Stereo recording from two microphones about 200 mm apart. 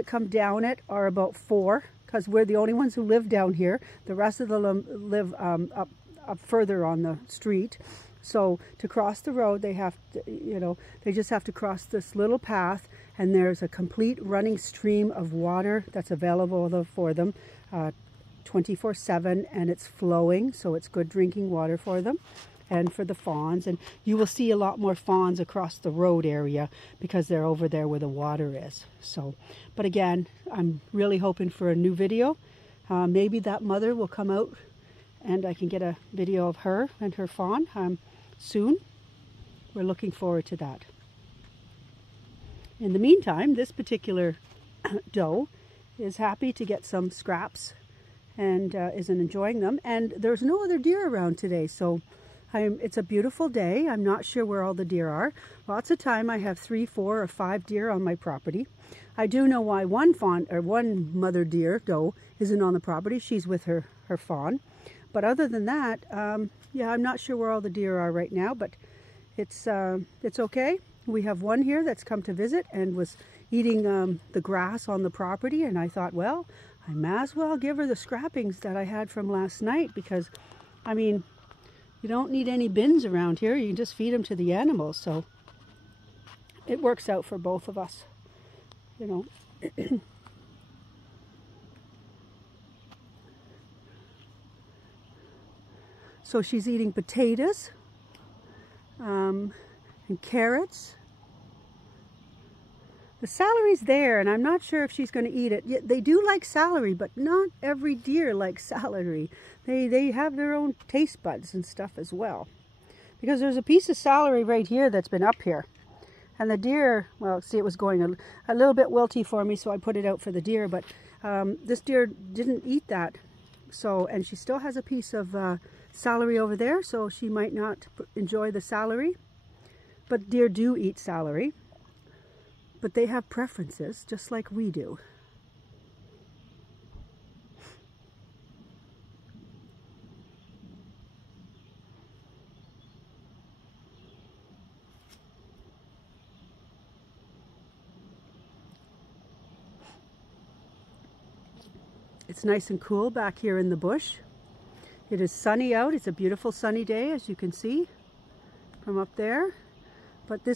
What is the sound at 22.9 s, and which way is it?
Speech, 5° right (ahead or behind).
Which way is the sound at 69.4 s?
5° right (ahead or behind).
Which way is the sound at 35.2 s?
Centre (ahead or behind).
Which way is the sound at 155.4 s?
5° right (ahead or behind).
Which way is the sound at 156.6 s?
10° right (ahead or behind).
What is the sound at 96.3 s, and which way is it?
Speech, 15° right (ahead or behind).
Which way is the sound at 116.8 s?
5° left (ahead or behind).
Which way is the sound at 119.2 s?
10° right (ahead or behind).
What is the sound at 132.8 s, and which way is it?
Speech, 10° right (ahead or behind).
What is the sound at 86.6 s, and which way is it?
Speech, 5° right (ahead or behind).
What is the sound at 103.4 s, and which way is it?
Speech, 5° right (ahead or behind).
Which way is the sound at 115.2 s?
5° left (ahead or behind).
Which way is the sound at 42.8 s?
5° right (ahead or behind).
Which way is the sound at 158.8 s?
10° right (ahead or behind).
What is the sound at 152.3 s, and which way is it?
Speech, 20° right (ahead or behind).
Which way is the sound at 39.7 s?
10° right (ahead or behind).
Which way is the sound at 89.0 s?
5° right (ahead or behind).